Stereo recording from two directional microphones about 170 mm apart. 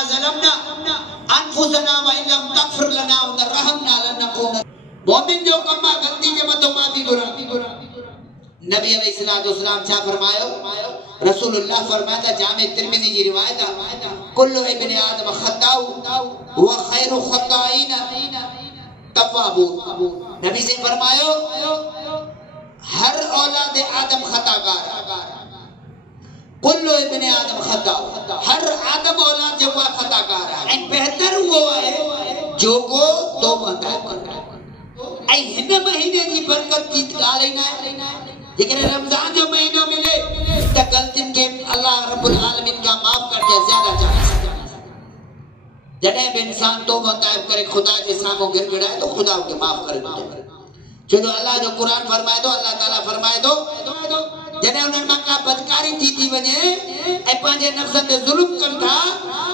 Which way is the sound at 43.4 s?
30° left (ahead or behind).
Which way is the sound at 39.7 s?
30° left (ahead or behind).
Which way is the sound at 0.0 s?
35° left (ahead or behind).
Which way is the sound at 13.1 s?
80° left.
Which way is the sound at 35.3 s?
25° left (ahead or behind).